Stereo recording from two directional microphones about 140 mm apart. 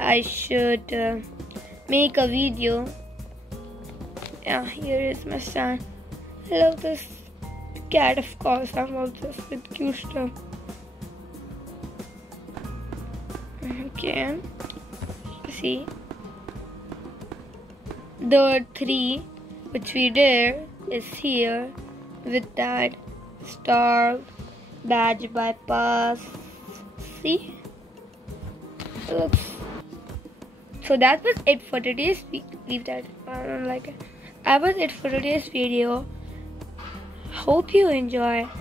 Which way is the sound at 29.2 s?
15° right (ahead or behind).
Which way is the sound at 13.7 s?
10° right (ahead or behind).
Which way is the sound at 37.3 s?
10° right (ahead or behind).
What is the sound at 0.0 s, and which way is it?
A woman's voice, 15° right (ahead or behind).